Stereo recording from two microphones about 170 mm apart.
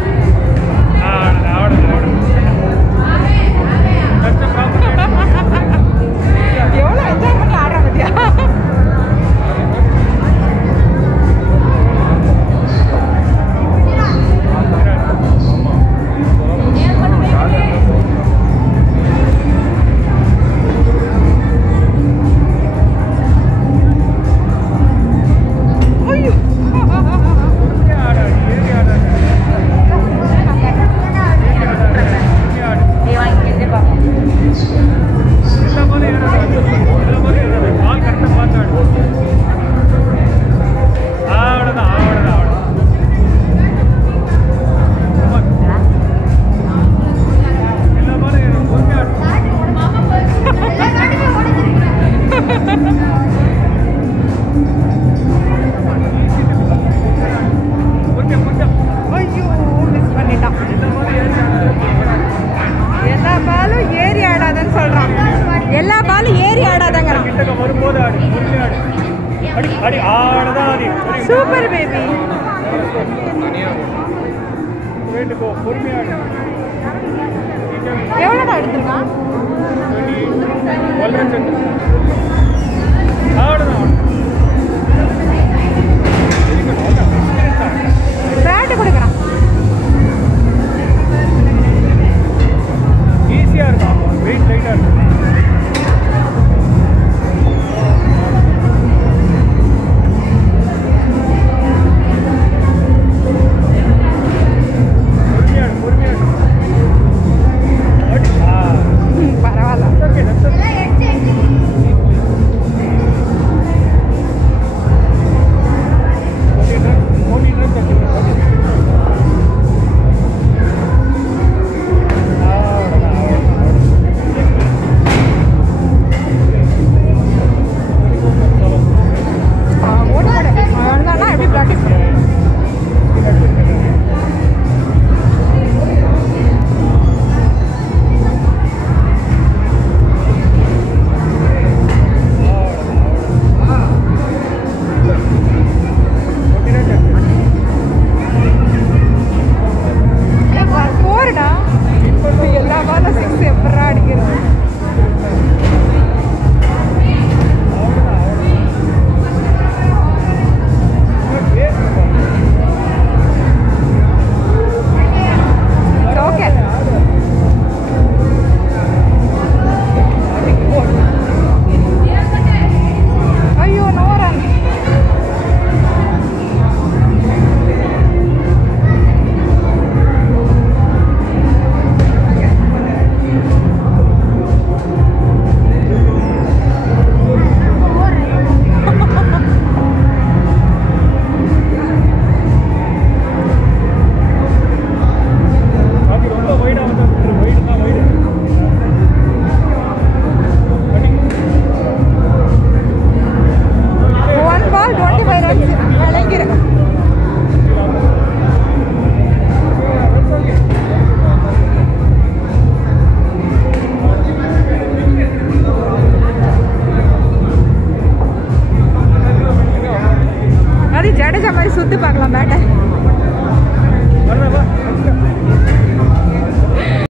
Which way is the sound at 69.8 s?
15° left (ahead or behind).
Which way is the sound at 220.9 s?
10° left (ahead or behind).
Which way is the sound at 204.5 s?
15° left (ahead or behind).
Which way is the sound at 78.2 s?
5° left (ahead or behind).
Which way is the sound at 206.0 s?
25° left (ahead or behind).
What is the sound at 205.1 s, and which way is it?
Vehicle, 20° left (ahead or behind).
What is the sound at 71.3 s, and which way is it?
Speech, 5° left (ahead or behind).